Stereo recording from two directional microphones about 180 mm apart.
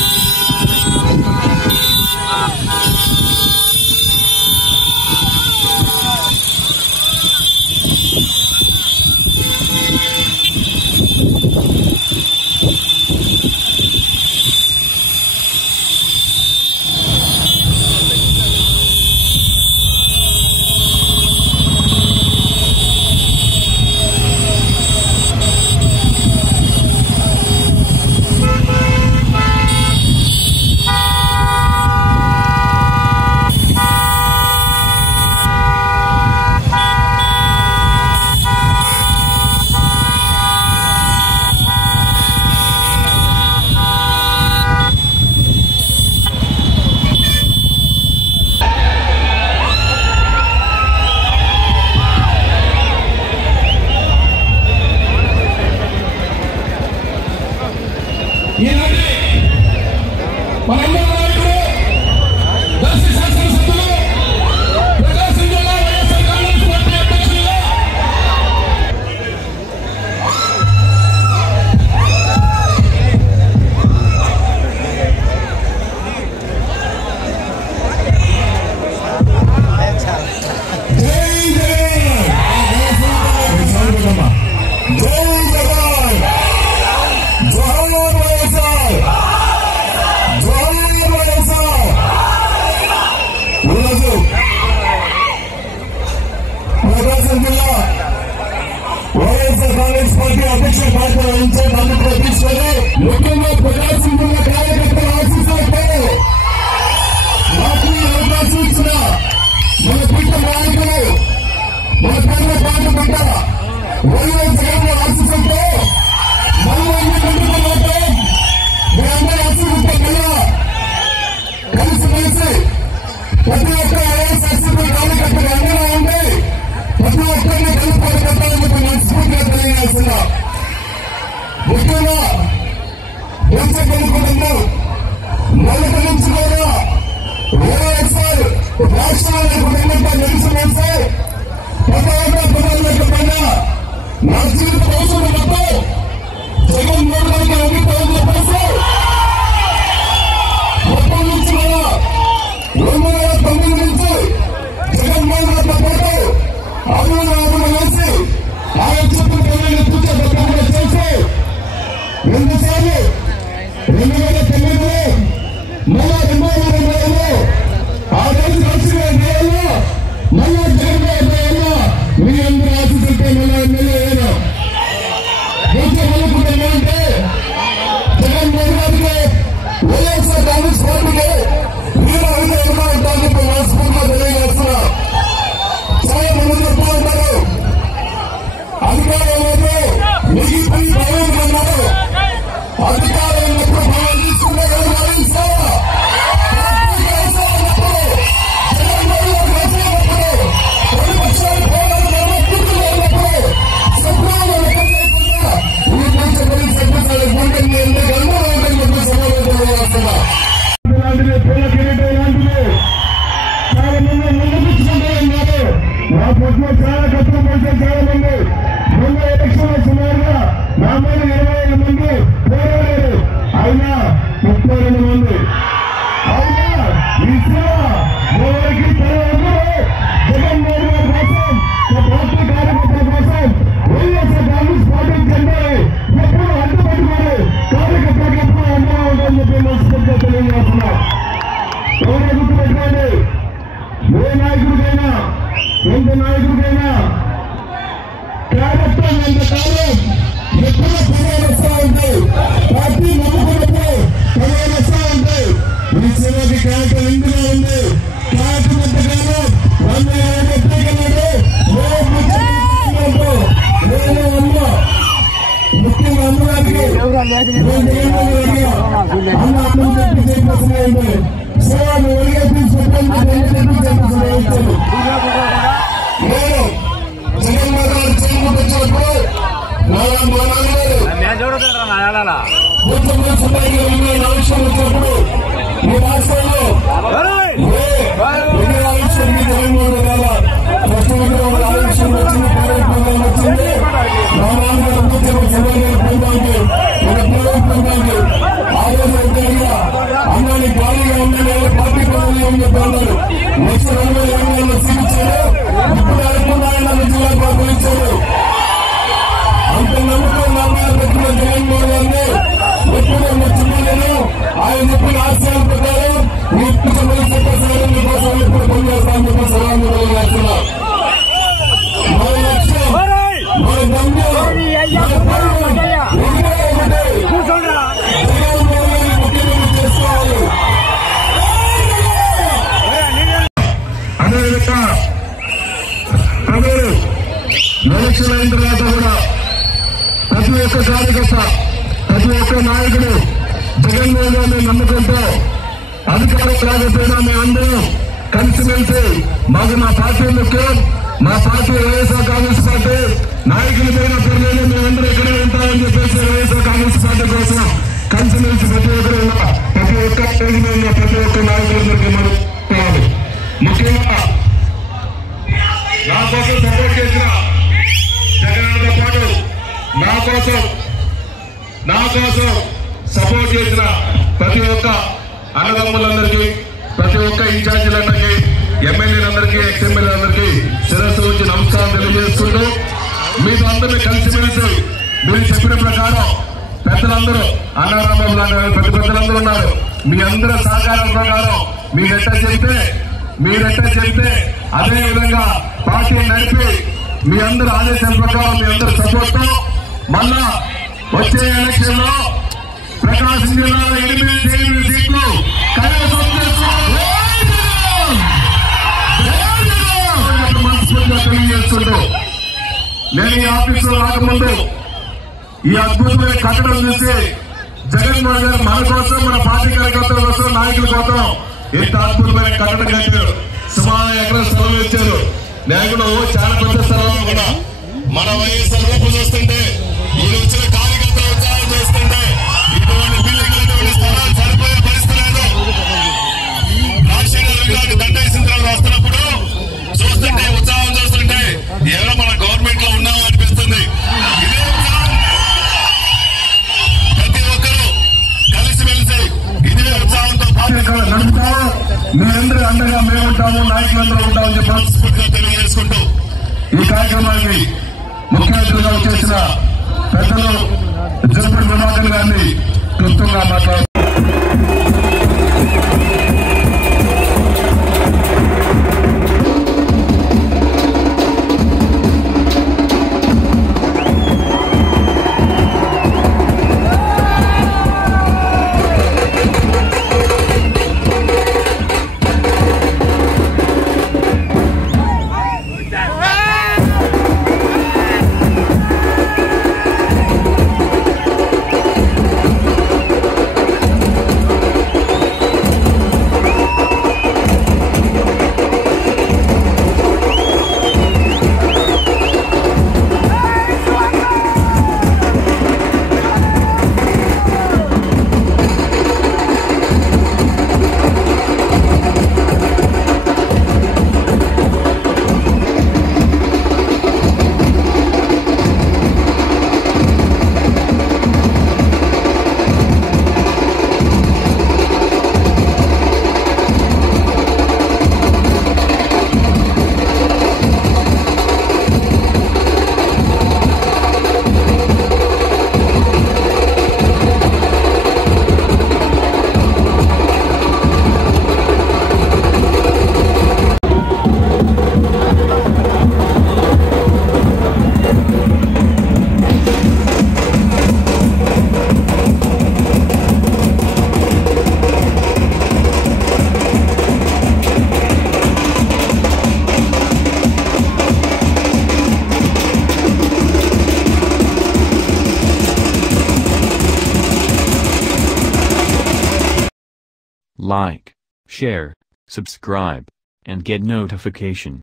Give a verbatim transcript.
ఆరోగ్యంగా అన్నాన్ని భారీగా ఉందని పార్టీ పనులు ఏం చెప్పారు. నెక్స్ట్ రెండు వేల ఇరవై నాలుగులో సీనిచ్చారు. ఇప్పుడు అనుకున్నాయన్న జిల్లా పార్టీలు ఇచ్చారు. అంత నమ్మకం నమ్మాలు పెట్టిన జగన్మోహన్ గారిని ఎప్పుడూ మెచ్చుకోలేను. ఆయన చెప్పిన ఆశయాల ప్రకారం ఇప్పుడు చెప్పేసిన కోసం ఎప్పుడు పనిచేస్తామని చెప్పి సలహాలు వేస్తున్నారు. మన లక్ష్యం మన గమ్యం ముఖ్యమంత్రి చేసుకోవాలి. అదేవిధంగా ప్రజలు ఎలక్షన్ అయిన తర్వాత కూడా ప్రతి ఒక్క కార్యకర్త ప్రతి ఒక్క నాయకుడు జగన్మోహన్ గారిని నమ్మకంతో అధికారం రాకపోయినా మేమందరం కలిసిమెలిసి మాకు నా పార్టీ ముఖ్యం, మా పార్టీ వైఎస్ఆర్ కాంగ్రెస్ పార్టీ నాయకుల పైన పర్లేదు మేమందరూ ఎక్కడే ఉంటామని చెప్పేసి వైఎస్ఆర్ కాంగ్రెస్ పార్టీ కోసం కలిసిమెలిసి ప్రతి ఒక్కరు ప్రతి ఒక్క ప్రతి ఒక్క నాయకులందరికీ మనం ముఖ్యంగా నా కోసం సపోర్ట్ చేసిన జగన్తో పాటు నా కోసం నా కోసం సపోర్ట్ చేసిన ప్రతి ఒక్క అన్నదమ్ములందరికీ ప్రతి ఒక్క ఇన్ఛార్జీలందరికీ ఎమ్మెల్యేలందరికీ ఎక్స్ఎమ్మెల్యేలందరికీ శిరస్సు వచ్చి నమస్కారం తెలియజేసుకుంటూ మీతో అందరినీ కలిసిమెలిసి మీరు చెప్పిన ప్రకారం పెద్దలందరూ అన్నారామబాబు లాంటి పెద్ద పెద్దలందరూ ఉన్నారు. మీ అందరూ సహకారం ప్రకారం మీరెట్ట చెప్తే మీరెట్ట చెప్తే అదే విధంగా పార్టీ నడిపి మీ అందరూ ఆదేశాల ప్రకారం మీ అందరూ సపోర్ట్ తో మళ్ళా వచ్చే ఎలక్షన్ లో ప్రకాశం జిల్లాలో ఎనిమిది ఎనిమిది సీట్లు కైవసం మనస్ఫూర్తిగా తెలియజేస్తుంటూ నేను ఈ ఆఫీసులో రాకముందు ఈ అద్భుతమైన కట్టడం చూసి జగన్మోహన్ గారు మన కోసం మన పార్టీ కార్యకర్తల కోసం నాయకుల కోసం ఎంత అద్భుతమైన కట్టడం కట్టారు. సుమారు ఎకరం స్థలం ఇచ్చారు. నేను కూడా చాలా పెద్ద స్థలం కూడా మన వైఎస్ఆర్ రూపు చూస్తుంటే ఈయన వచ్చిన కార్యకర్తల ఉత్సాహం చూస్తుంటే ఇటువంటి బిల్డింగ్ స్థలాలు సరిపోయే పరిస్థితి లేదు. రాజశేఖర రెడ్డి దండేసిన తర్వాత వస్తున్నప్పుడు చూస్తుంటే ఉత్సాహం చూస్తుంటే ఎవరో మన గవర్నమెంట్ లో ఉన్నామో అనిపిస్తుంది. ఇదే ఉత్సాహం ప్రతి ఒక్కరూ కలిసిమెలిసి ఇదే ఉత్సాహంతో పార్టీ నడుపుతాము. మీరందరూ అండగా మేముంటాము, నాయకులందరూ ఉంటామని చెప్పి మనస్ఫూర్తిగా తెలియజేసుకుంటూ ఈ కార్యక్రమాన్ని ముఖ్యమంత్రిగా వచ్చేసిన పెద్దలు జనపడి ప్రభాకర్ గారిని క్లుప్తంగా మాట్లాడుతున్నారు. Like, share, subscribe, and get notification.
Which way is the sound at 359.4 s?
50° right (ahead or behind).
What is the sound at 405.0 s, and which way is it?
Music, centre (ahead or behind).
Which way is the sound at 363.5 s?
50° right (ahead or behind).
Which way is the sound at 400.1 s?
15° right (ahead or behind).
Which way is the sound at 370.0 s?
65° right (ahead or behind).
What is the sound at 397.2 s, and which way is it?
A man's voice, 20° right (ahead or behind).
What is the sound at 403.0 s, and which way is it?
A man's voice, 20° right (ahead or behind).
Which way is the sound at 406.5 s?
20° right (ahead or behind).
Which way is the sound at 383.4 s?
30° right (ahead or behind).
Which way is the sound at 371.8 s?
50° right (ahead or behind).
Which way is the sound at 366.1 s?
70° right (ahead or behind).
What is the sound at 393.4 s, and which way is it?
A man's voice, 25° right (ahead or behind).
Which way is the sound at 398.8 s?
Centre (ahead or behind).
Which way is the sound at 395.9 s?
20° right (ahead or behind).